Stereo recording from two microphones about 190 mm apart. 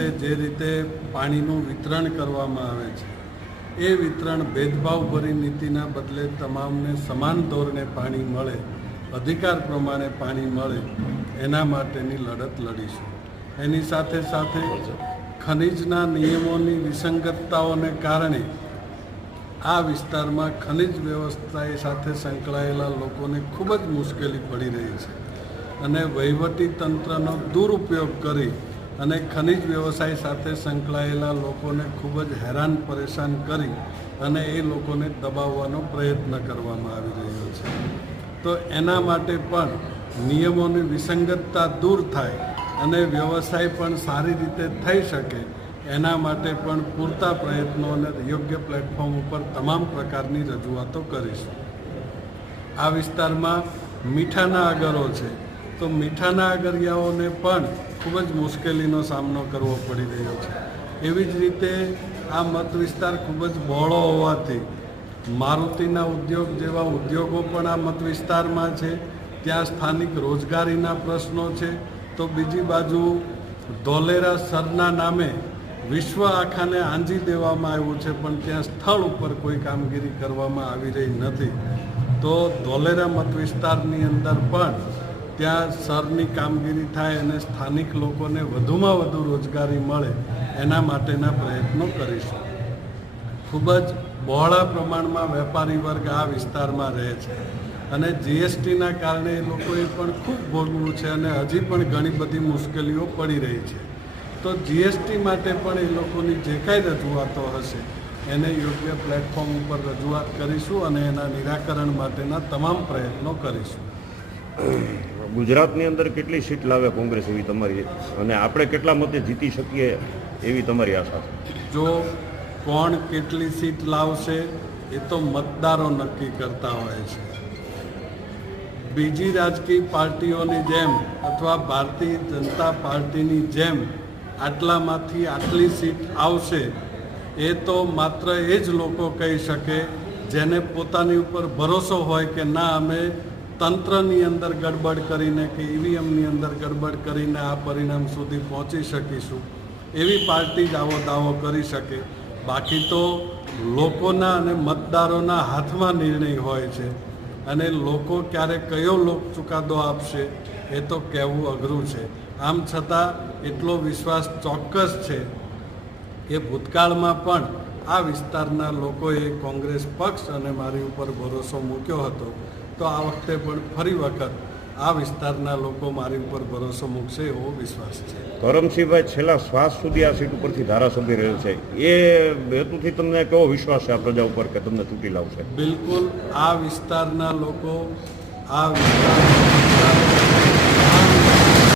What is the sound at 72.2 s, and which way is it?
Speech, centre (ahead or behind).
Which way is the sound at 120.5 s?
50° right (ahead or behind).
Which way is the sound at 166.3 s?
Centre (ahead or behind).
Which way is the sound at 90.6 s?
Centre (ahead or behind).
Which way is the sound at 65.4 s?
5° left (ahead or behind).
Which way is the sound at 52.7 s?
5° left (ahead or behind).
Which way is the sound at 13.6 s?
Centre (ahead or behind).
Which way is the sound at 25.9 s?
Centre (ahead or behind).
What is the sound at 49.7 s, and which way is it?
A man's voice, centre (ahead or behind).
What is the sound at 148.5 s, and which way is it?
A man's voice, centre (ahead or behind).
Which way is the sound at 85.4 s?
Centre (ahead or behind).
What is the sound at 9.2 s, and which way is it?
A man's voice, centre (ahead or behind).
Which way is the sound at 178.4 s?
55° right (ahead or behind).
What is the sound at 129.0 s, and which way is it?
A man's voice, centre (ahead or behind).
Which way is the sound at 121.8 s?
5° left (ahead or behind).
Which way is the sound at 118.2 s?
50° right (ahead or behind).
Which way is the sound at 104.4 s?
5° left (ahead or behind).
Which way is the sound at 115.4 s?
55° right (ahead or behind).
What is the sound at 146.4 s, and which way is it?
A man's voice, centre (ahead or behind).